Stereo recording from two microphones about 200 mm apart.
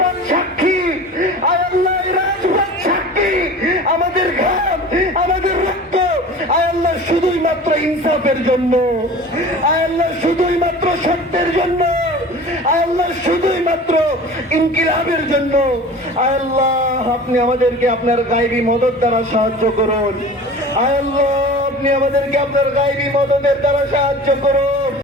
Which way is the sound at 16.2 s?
35° right (ahead or behind).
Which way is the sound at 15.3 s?
35° right (ahead or behind).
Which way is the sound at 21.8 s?
35° right (ahead or behind).